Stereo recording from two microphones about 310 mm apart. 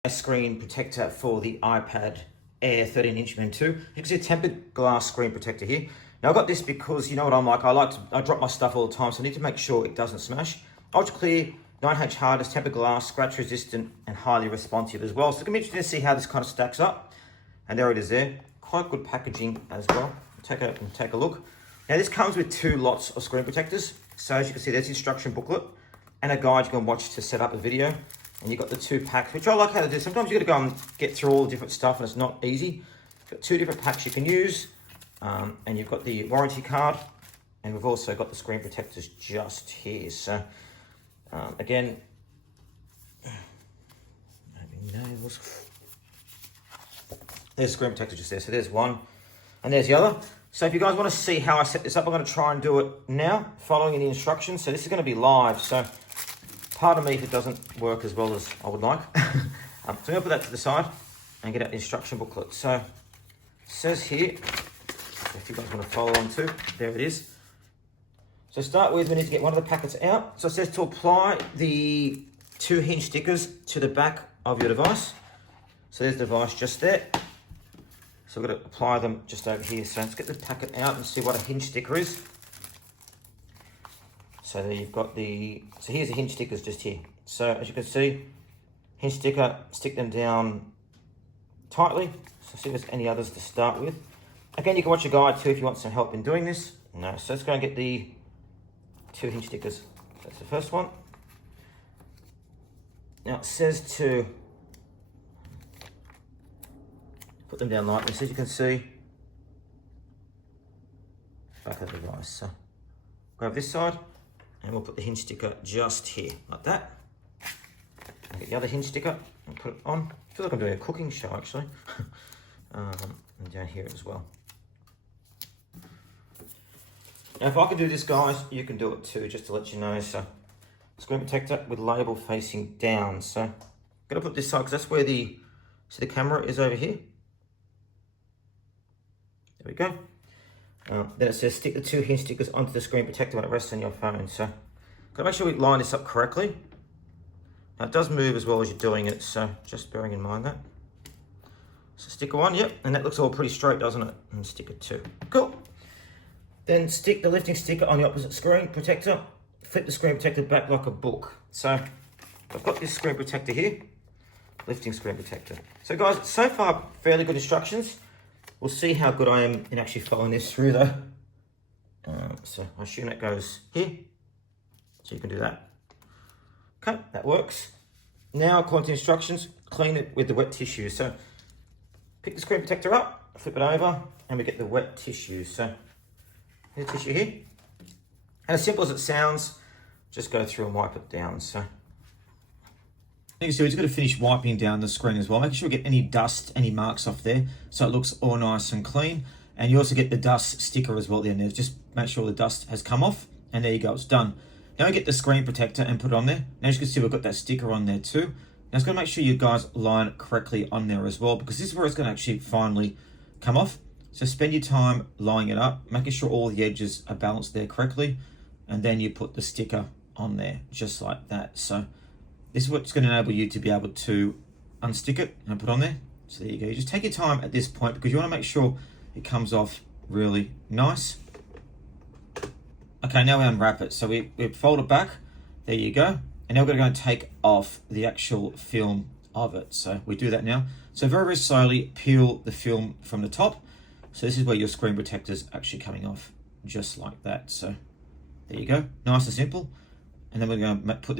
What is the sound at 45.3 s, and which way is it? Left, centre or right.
Speech, left.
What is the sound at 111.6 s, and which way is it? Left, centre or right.
Speech, centre.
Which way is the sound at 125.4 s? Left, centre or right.
Centre.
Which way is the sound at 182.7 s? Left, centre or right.
Centre.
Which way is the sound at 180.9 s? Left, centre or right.
Centre.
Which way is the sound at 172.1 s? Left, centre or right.
Right.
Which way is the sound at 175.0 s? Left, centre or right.
Centre.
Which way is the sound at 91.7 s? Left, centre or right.
Centre.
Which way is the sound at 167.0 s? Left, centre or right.
Centre.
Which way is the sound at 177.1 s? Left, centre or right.
Centre.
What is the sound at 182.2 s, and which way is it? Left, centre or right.
Speech, centre.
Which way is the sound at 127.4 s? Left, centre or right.
Centre.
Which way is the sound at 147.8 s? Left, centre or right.
Centre.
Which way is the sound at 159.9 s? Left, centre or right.
Right.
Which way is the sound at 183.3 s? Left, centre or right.
Centre.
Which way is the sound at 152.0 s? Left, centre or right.
Centre.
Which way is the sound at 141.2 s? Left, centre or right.
Right.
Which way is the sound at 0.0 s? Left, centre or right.
Left.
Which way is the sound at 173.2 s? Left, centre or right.
Centre.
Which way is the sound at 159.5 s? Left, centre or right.
Right.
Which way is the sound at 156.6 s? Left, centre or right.
Right.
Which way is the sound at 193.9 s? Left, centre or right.
Centre.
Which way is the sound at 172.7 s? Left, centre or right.
Centre.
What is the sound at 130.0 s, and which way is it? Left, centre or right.
Speech, centre.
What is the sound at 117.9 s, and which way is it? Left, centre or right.
Speech, centre.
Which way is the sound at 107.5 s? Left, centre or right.
Centre.